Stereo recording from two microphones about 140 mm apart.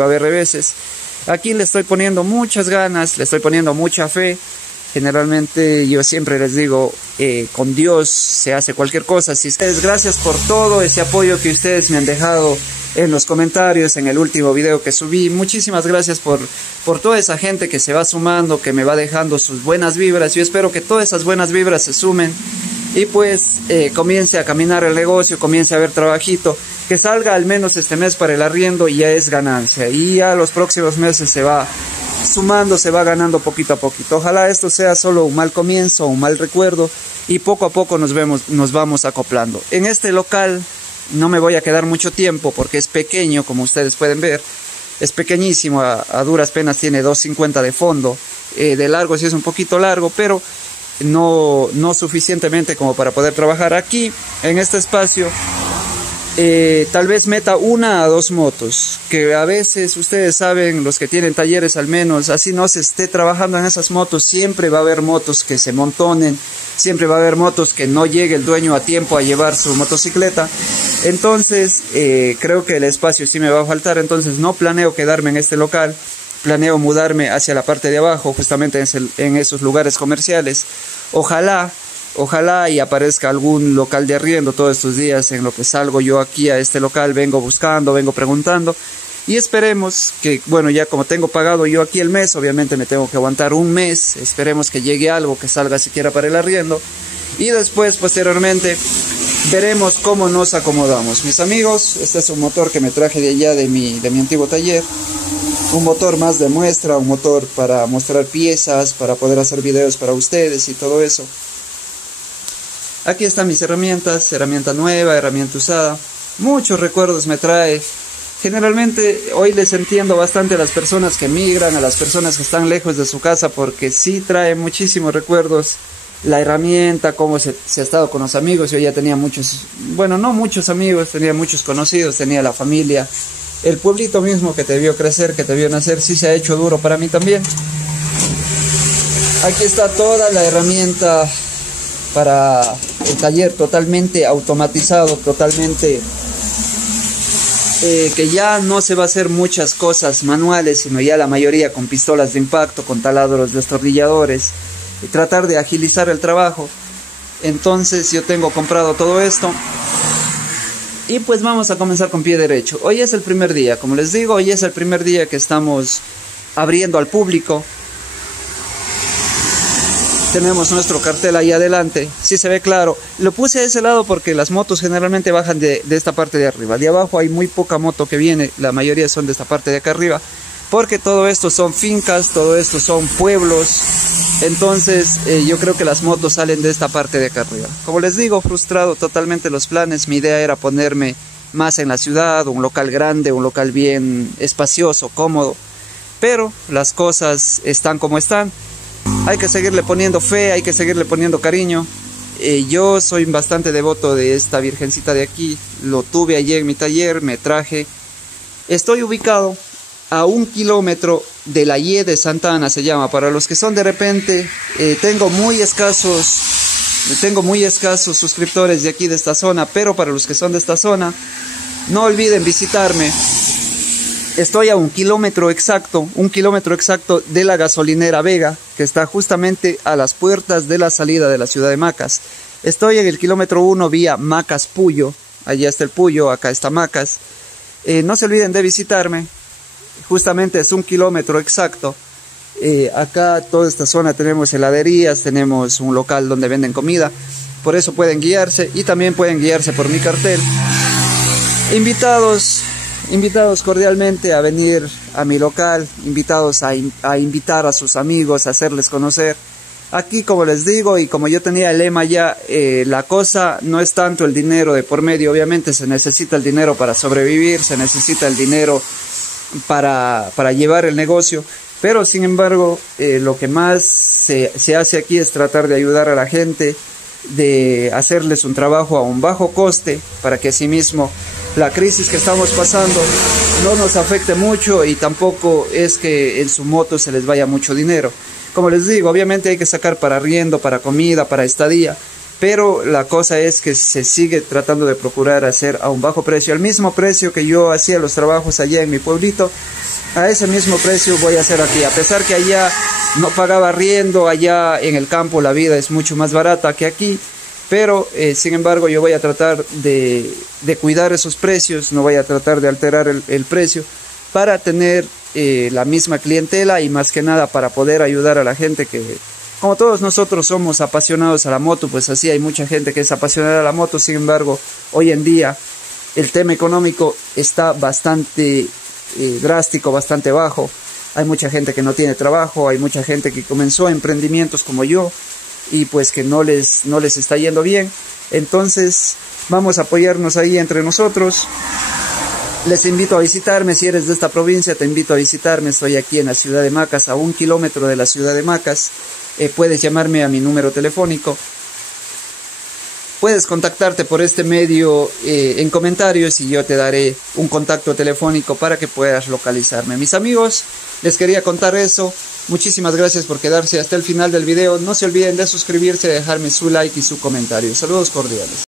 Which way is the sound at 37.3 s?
10° left (ahead or behind).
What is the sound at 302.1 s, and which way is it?
Speech, 5° left (ahead or behind).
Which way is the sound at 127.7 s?
25° right (ahead or behind).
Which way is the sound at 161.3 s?
20° right (ahead or behind).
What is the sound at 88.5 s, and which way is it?
Speech, 15° left (ahead or behind).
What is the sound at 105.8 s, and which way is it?
Speech, centre (ahead or behind).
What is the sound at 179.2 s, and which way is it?
Speech, 5° right (ahead or behind).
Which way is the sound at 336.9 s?
Centre (ahead or behind).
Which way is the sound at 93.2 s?
5° left (ahead or behind).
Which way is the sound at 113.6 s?
5° left (ahead or behind).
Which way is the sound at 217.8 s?
20° right (ahead or behind).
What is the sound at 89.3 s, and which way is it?
Speech, 5° left (ahead or behind).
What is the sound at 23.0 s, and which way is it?
Speech, 5° left (ahead or behind).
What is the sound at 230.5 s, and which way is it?
Speech, 15° right (ahead or behind).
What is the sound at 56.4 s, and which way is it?
Speech, 15° left (ahead or behind).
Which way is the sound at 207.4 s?
5° left (ahead or behind).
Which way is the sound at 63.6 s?
30° left (ahead or behind).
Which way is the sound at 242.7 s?
35° left (ahead or behind).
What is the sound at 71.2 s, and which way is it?
Speech, 10° left (ahead or behind).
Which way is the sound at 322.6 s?
15° left (ahead or behind).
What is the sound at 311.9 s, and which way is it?
Speech, 15° left (ahead or behind).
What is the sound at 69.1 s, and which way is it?
Speech, 15° left (ahead or behind).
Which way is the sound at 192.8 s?
15° right (ahead or behind).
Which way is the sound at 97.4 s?
5° left (ahead or behind).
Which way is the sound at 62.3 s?
20° left (ahead or behind).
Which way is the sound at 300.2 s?
20° left (ahead or behind).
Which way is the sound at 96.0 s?
15° right (ahead or behind).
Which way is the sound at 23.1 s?
10° right (ahead or behind).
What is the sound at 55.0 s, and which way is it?
Speech, 10° left (ahead or behind).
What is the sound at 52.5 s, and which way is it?
Speech, 10° right (ahead or behind).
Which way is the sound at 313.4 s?
10° right (ahead or behind).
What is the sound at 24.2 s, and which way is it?
Speech, 5° left (ahead or behind).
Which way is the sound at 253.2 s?
40° left (ahead or behind).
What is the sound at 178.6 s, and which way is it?
Speech, 20° right (ahead or behind).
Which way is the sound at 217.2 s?
10° right (ahead or behind).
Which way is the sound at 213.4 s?
20° right (ahead or behind).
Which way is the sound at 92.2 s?
20° left (ahead or behind).